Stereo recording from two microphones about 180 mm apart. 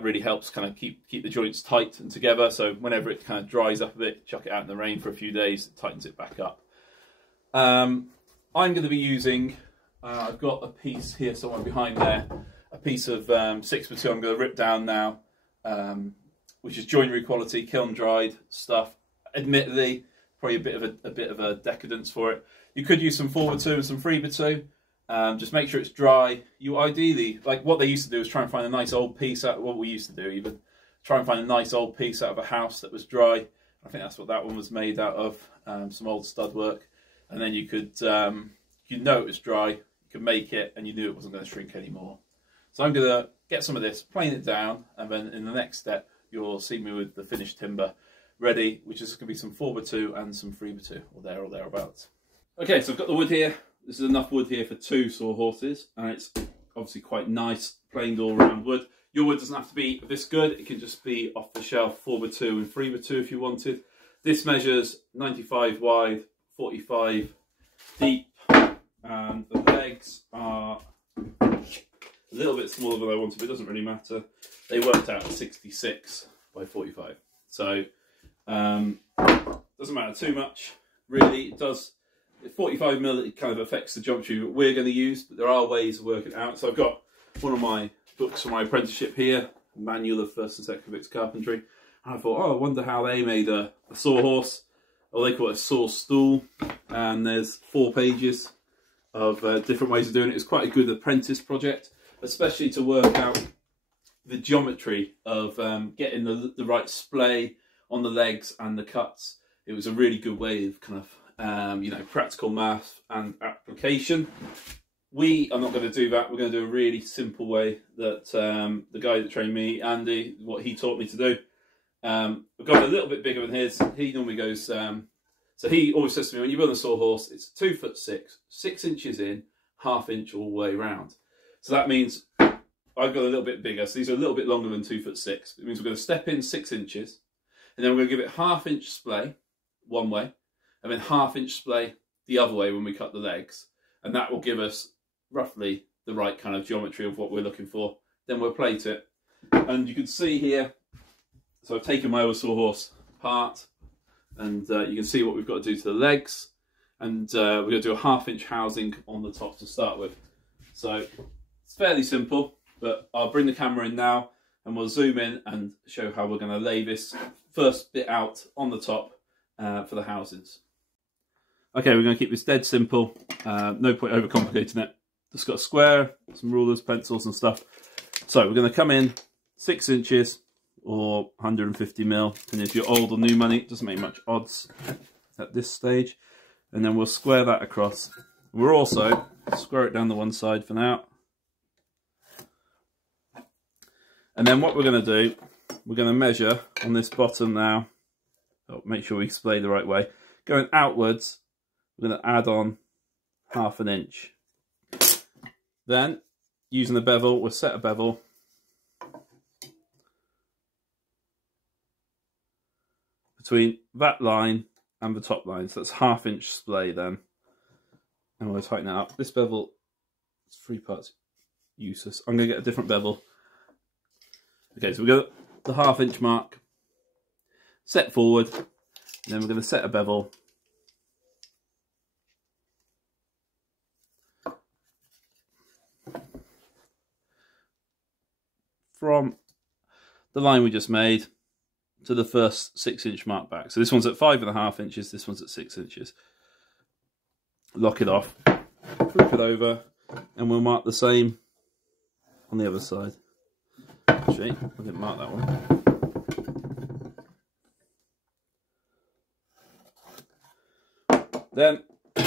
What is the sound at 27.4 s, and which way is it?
Speech, 15° right (ahead or behind).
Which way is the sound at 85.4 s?
5° right (ahead or behind).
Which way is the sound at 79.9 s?
10° left (ahead or behind).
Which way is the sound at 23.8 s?
15° right (ahead or behind).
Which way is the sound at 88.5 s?
5° left (ahead or behind).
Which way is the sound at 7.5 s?
10° right (ahead or behind).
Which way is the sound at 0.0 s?
10° right (ahead or behind).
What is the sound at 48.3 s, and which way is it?
Speech, 10° right (ahead or behind).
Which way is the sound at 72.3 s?
10° left (ahead or behind).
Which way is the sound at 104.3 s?
10° left (ahead or behind).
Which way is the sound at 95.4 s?
10° left (ahead or behind).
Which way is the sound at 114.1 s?
5° left (ahead or behind).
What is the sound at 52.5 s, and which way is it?
Speech, 5° left (ahead or behind).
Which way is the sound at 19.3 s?
15° right (ahead or behind).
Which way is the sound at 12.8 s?
15° right (ahead or behind).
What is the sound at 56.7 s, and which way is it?
Speech, 5° left (ahead or behind).